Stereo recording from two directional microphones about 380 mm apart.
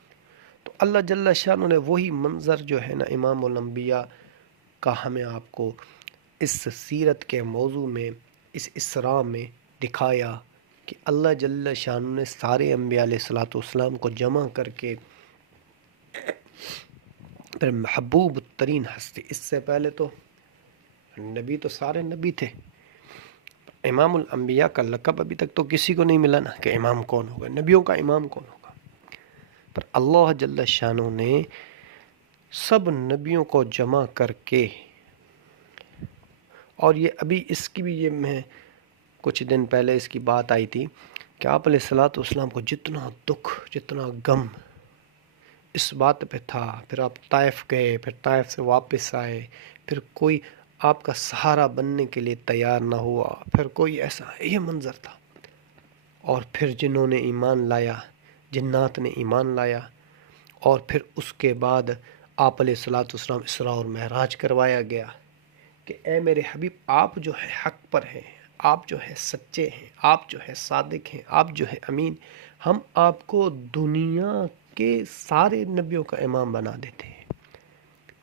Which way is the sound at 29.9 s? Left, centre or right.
Right.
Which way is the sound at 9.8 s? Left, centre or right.
Right.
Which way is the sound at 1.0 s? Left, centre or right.
Right.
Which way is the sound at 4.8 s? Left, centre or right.
Right.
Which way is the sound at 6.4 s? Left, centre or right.
Right.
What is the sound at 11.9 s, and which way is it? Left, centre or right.
Speech, right.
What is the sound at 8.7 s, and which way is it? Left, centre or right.
Speech, right.